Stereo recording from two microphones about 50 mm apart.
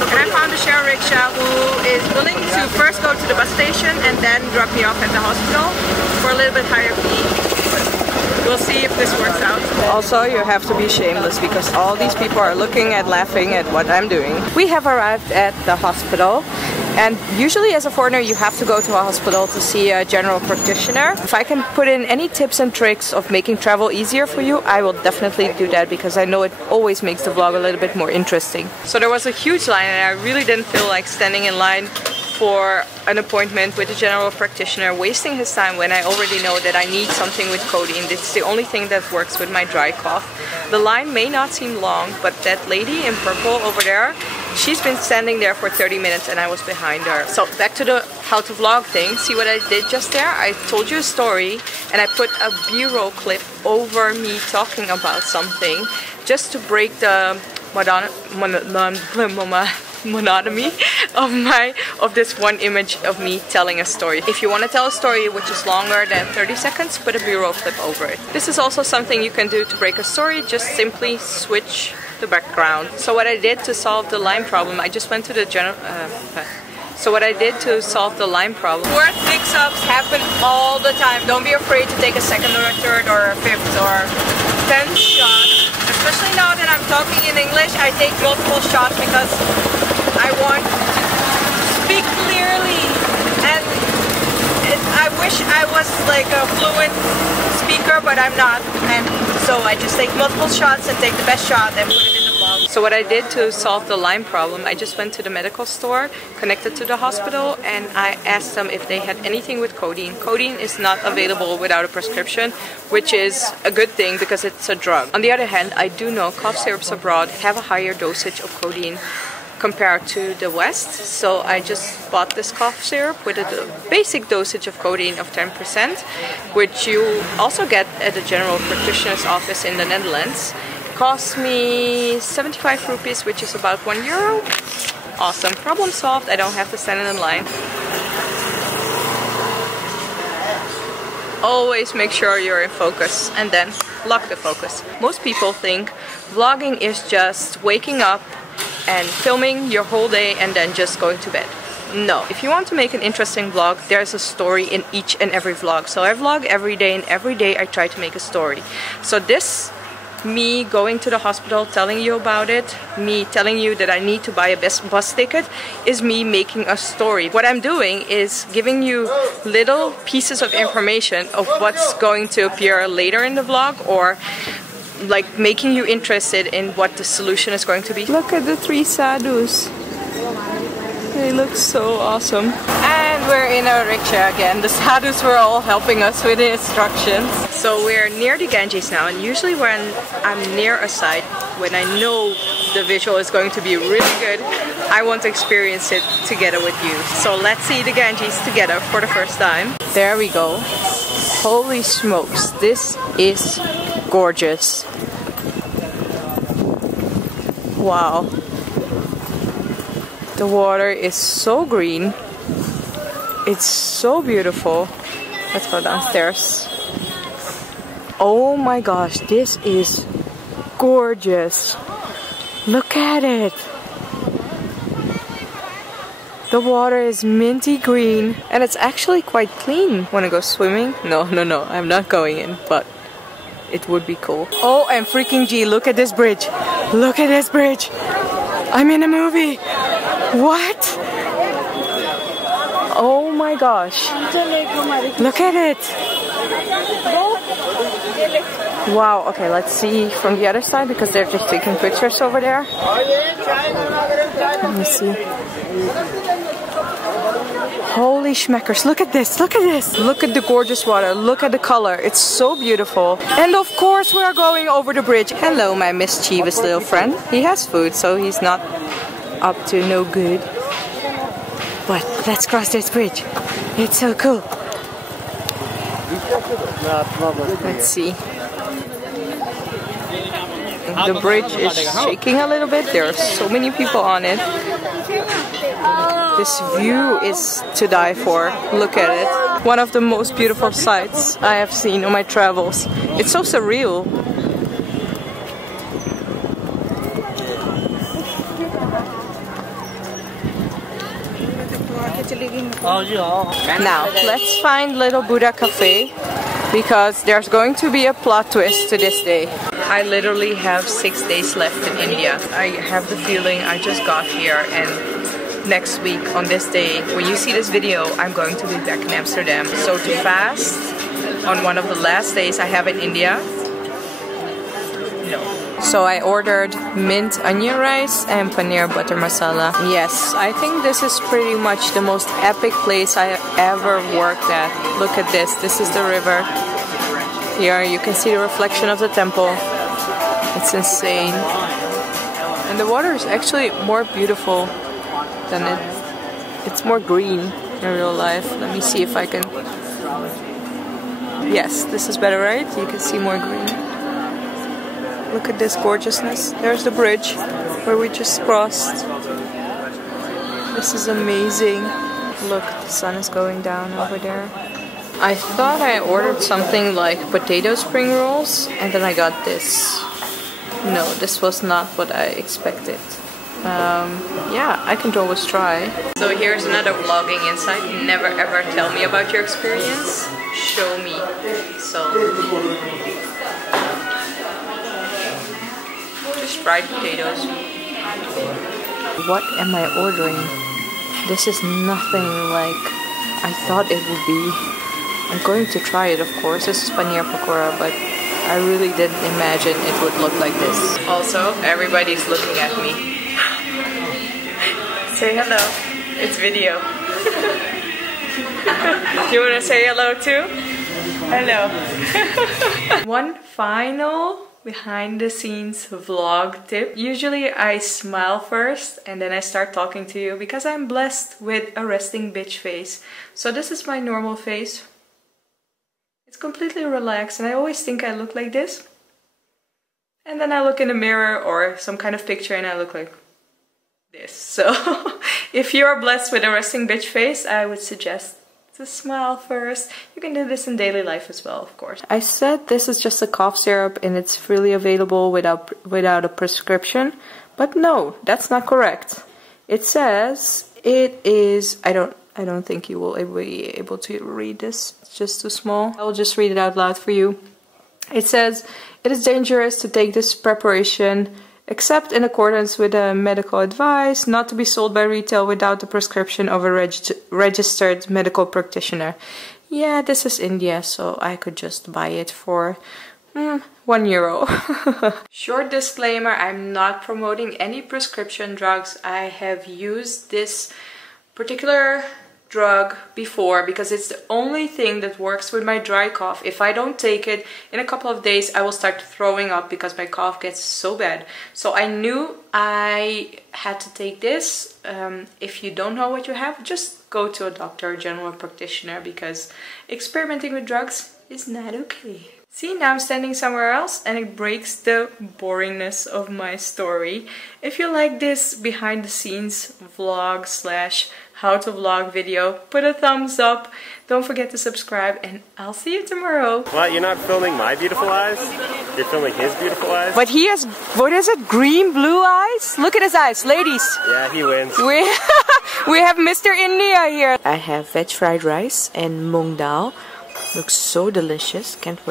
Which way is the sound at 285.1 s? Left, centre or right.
Right.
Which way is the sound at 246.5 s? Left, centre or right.
Right.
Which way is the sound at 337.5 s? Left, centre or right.
Centre.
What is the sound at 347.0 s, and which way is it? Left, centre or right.
Speech, left.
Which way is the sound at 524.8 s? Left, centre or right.
Centre.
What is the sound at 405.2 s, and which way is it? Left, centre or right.
Speech, left.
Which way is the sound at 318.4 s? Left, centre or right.
Centre.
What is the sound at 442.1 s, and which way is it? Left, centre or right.
A woman's voice, left.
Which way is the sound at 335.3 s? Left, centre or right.
Centre.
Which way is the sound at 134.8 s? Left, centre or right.
Centre.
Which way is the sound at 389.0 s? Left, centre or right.
Centre.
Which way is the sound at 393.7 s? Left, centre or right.
Centre.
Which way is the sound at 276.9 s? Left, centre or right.
Right.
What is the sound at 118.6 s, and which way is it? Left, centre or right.
Speech, left.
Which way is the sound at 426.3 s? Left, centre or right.
Centre.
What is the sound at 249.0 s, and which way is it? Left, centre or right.
A woman's voice, centre.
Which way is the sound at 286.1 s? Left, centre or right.
Right.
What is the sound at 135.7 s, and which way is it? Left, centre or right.
Speech, centre.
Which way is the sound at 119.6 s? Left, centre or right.
Centre.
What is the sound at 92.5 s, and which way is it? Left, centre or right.
Vehicle, centre.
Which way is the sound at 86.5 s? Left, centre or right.
Centre.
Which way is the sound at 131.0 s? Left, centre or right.
Centre.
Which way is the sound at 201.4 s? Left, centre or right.
Centre.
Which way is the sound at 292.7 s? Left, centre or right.
Centre.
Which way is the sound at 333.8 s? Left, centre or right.
Centre.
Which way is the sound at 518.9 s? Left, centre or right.
Left.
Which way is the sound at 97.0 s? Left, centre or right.
Centre.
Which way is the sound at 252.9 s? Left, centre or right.
Right.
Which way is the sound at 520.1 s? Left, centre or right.
Centre.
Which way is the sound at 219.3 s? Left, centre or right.
Left.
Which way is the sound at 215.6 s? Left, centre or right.
Left.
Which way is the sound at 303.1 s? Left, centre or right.
Centre.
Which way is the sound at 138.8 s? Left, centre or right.
Left.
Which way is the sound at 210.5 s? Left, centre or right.
Centre.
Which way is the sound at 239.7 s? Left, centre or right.
Right.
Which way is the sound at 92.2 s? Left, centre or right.
Centre.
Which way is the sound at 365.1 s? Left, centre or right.
Centre.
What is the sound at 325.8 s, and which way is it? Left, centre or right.
Speech, centre.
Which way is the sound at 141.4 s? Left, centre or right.
Centre.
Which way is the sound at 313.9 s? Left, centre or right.
Centre.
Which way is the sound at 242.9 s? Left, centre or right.
Centre.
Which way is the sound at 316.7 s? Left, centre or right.
Centre.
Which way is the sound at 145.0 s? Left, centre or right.
Centre.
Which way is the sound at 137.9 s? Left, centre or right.
Left.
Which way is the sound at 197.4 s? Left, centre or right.
Centre.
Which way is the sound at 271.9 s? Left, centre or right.
Centre.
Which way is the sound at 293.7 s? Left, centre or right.
Centre.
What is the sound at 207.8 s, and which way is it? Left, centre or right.
Speech, centre.